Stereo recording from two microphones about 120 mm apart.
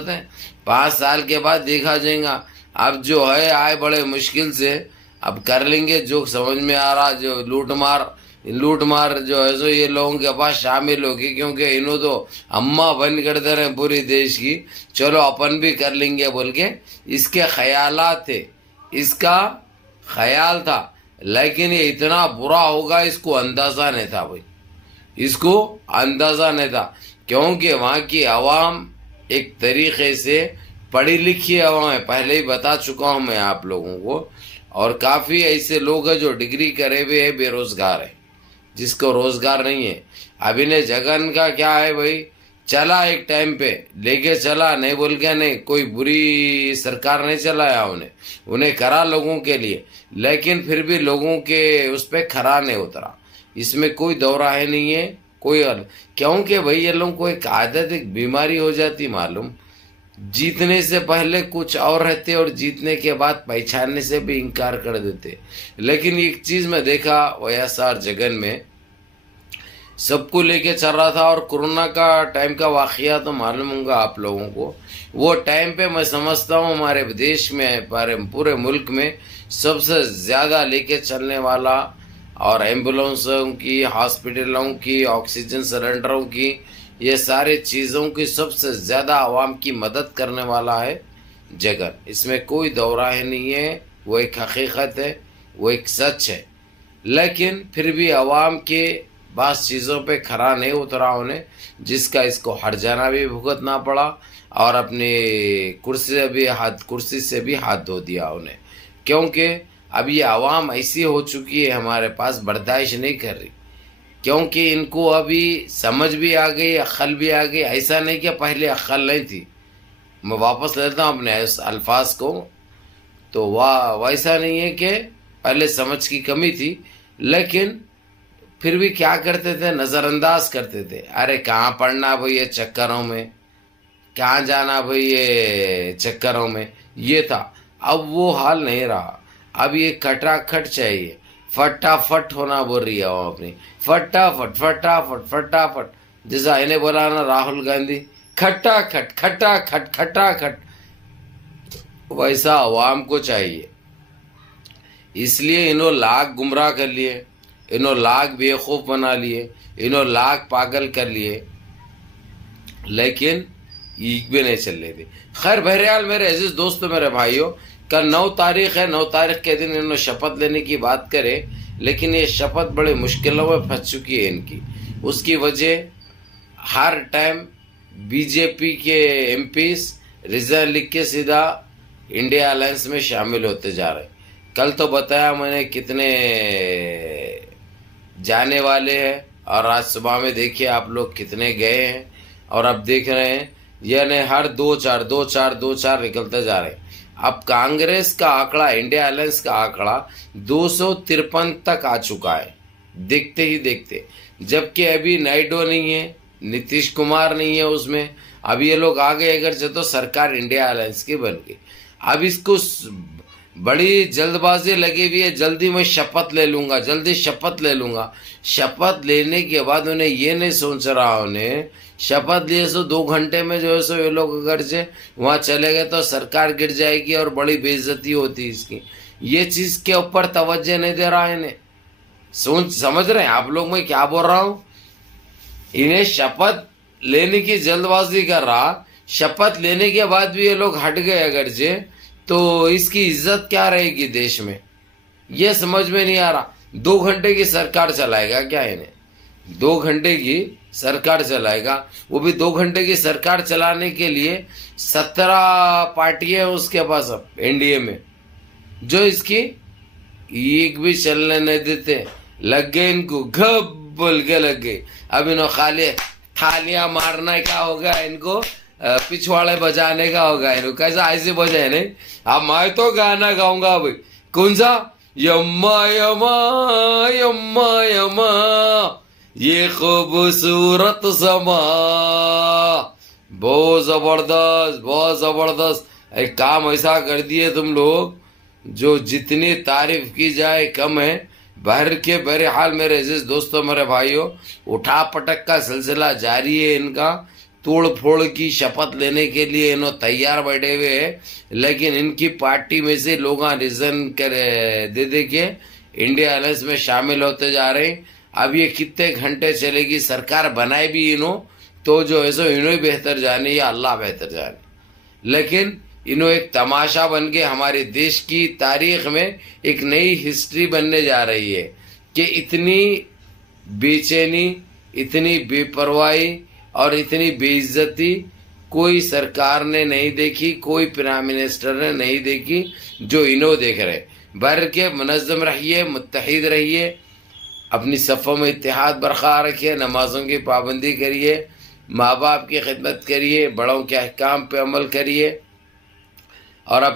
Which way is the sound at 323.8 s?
25° right (ahead or behind).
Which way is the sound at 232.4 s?
20° right (ahead or behind).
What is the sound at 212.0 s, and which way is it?
Speech, 25° right (ahead or behind).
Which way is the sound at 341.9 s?
20° right (ahead or behind).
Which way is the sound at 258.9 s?
25° right (ahead or behind).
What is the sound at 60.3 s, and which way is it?
A man's voice, 25° right (ahead or behind).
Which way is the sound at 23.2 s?
20° right (ahead or behind).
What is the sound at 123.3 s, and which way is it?
Speech, 15° right (ahead or behind).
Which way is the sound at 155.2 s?
20° right (ahead or behind).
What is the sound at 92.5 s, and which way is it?
Speech, 15° right (ahead or behind).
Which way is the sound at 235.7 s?
25° right (ahead or behind).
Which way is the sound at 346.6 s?
25° right (ahead or behind).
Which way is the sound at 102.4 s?
25° right (ahead or behind).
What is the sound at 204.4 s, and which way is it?
Speech, 20° right (ahead or behind).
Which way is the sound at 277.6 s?
20° right (ahead or behind).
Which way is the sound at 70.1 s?
25° right (ahead or behind).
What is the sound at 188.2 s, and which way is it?
Speech, 25° right (ahead or behind).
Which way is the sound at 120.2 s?
15° right (ahead or behind).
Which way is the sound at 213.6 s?
25° right (ahead or behind).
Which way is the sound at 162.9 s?
25° right (ahead or behind).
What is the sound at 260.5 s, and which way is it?
A man's voice, 25° right (ahead or behind).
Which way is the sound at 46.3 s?
20° right (ahead or behind).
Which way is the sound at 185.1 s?
25° right (ahead or behind).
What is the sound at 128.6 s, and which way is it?
Speech, 25° right (ahead or behind).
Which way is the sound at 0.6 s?
20° right (ahead or behind).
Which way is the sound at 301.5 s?
25° right (ahead or behind).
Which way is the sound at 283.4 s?
25° right (ahead or behind).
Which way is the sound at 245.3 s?
20° right (ahead or behind).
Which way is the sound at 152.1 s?
20° right (ahead or behind).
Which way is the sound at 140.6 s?
15° right (ahead or behind).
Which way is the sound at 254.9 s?
20° right (ahead or behind).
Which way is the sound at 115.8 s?
25° right (ahead or behind).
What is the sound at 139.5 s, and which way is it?
Speech, 20° right (ahead or behind).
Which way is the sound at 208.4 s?
25° right (ahead or behind).